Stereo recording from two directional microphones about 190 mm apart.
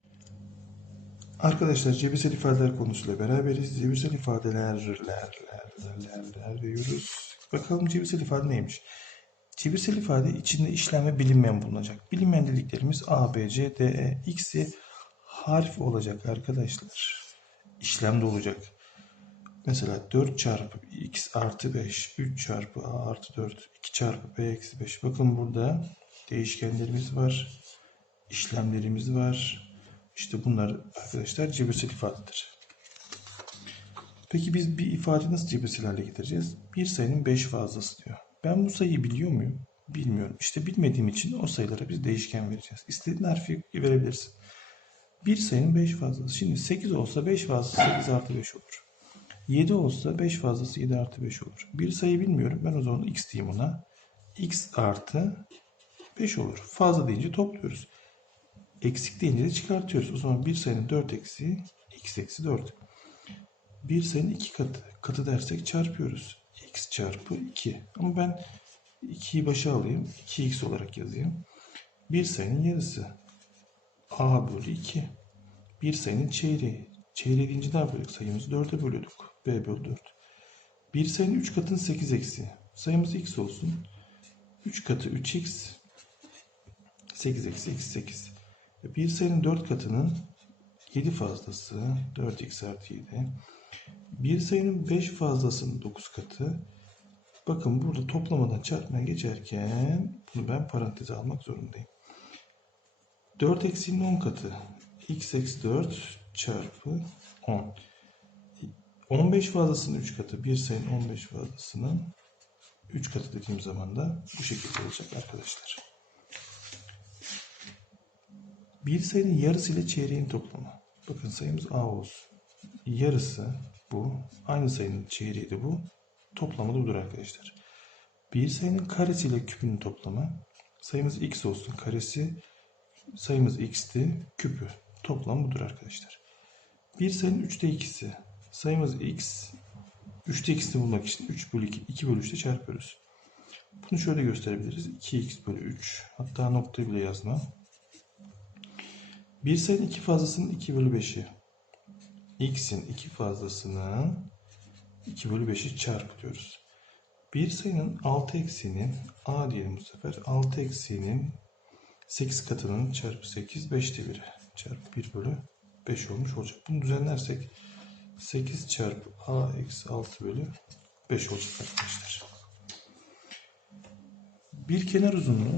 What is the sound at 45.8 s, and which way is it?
Speech, 50° left (ahead or behind).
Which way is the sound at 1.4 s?
40° left (ahead or behind).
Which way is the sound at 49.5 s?
45° left (ahead or behind).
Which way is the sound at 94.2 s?
35° left (ahead or behind).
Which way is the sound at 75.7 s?
40° left (ahead or behind).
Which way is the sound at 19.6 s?
45° left (ahead or behind).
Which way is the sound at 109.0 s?
35° left (ahead or behind).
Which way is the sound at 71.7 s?
40° left (ahead or behind).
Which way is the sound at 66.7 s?
35° left (ahead or behind).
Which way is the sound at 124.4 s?
40° left (ahead or behind).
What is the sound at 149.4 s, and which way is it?
Speech, 40° left (ahead or behind).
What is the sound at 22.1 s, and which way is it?
Speech, 40° left (ahead or behind).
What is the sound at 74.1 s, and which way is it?
Speech, 35° left (ahead or behind).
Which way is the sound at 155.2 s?
30° left (ahead or behind).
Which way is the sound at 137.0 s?
40° left (ahead or behind).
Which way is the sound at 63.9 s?
40° left (ahead or behind).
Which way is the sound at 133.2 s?
35° left (ahead or behind).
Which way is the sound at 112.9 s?
30° left (ahead or behind).